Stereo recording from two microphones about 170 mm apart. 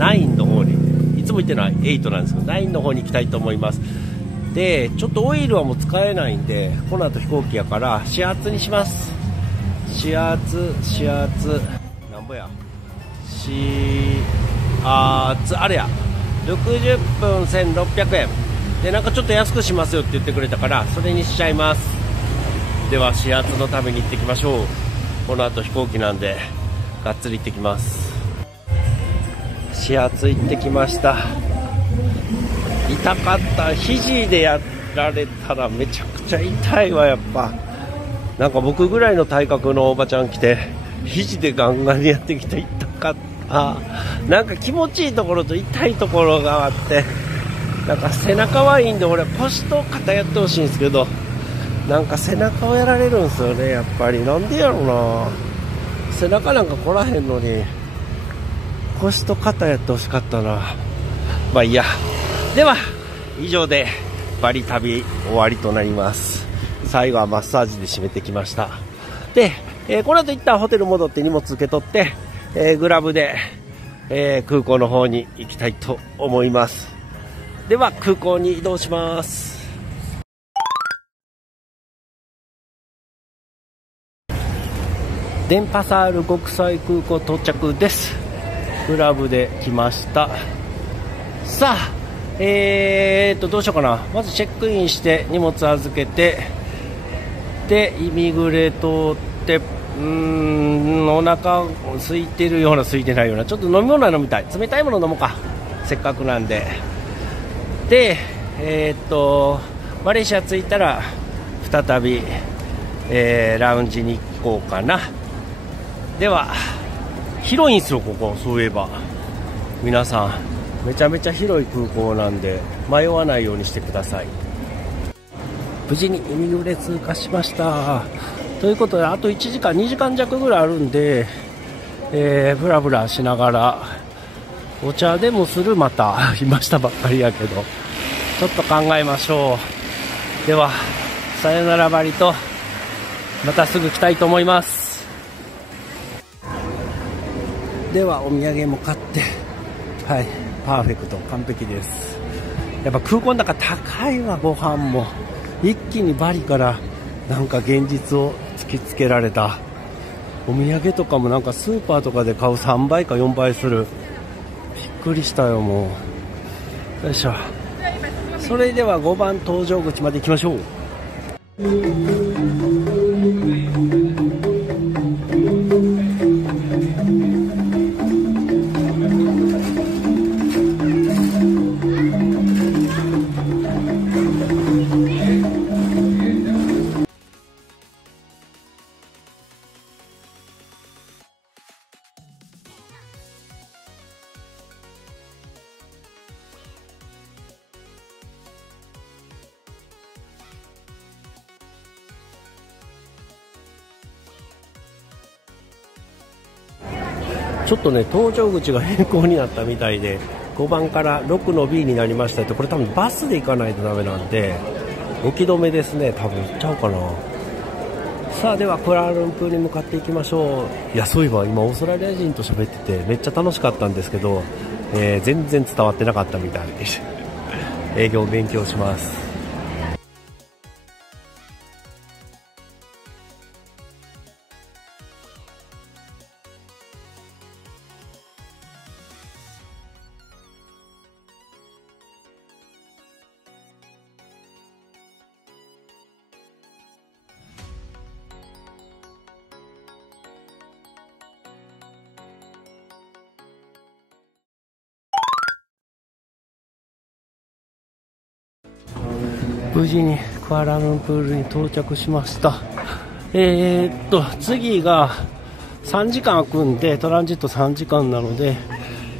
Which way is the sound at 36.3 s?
10° right (ahead or behind).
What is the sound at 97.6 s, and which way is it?
Speech, centre (ahead or behind).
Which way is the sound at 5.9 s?
15° left (ahead or behind).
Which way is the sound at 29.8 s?
Centre (ahead or behind).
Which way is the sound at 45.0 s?
Centre (ahead or behind).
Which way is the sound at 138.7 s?
Centre (ahead or behind).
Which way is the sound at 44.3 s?
10° right (ahead or behind).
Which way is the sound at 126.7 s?
Centre (ahead or behind).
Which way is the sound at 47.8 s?
10° right (ahead or behind).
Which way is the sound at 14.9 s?
Centre (ahead or behind).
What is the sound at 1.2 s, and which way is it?
Speech, 5° left (ahead or behind).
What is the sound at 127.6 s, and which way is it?
Speech, 15° left (ahead or behind).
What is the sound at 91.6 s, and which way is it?
Speech, 5° left (ahead or behind).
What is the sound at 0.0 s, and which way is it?
Vehicle, 5° left (ahead or behind).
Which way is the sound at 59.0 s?
15° right (ahead or behind).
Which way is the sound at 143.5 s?
Centre (ahead or behind).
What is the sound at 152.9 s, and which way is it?
Speech, centre (ahead or behind).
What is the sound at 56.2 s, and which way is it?
Speech, 30° right (ahead or behind).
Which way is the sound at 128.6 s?
5° right (ahead or behind).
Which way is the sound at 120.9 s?
15° left (ahead or behind).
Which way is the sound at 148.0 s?
20° left (ahead or behind).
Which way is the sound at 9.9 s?
5° left (ahead or behind).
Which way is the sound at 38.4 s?
5° right (ahead or behind).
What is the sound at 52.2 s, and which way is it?
Speech, 20° right (ahead or behind).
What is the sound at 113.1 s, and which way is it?
Speech, centre (ahead or behind).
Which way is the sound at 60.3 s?
Centre (ahead or behind).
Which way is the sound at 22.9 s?
5° left (ahead or behind).